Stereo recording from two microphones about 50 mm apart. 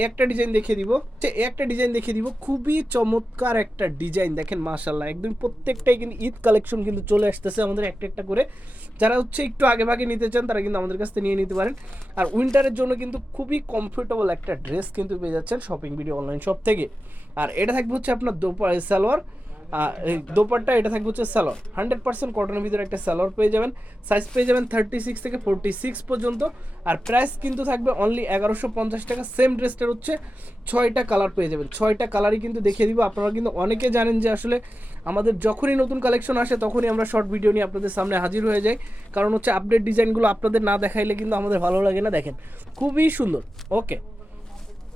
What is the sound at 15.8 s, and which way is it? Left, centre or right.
Speech, right.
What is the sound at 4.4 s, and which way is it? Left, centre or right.
A woman's voice, right.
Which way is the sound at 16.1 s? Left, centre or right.
Right.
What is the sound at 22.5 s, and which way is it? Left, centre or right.
Speech, right.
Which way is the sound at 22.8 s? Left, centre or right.
Right.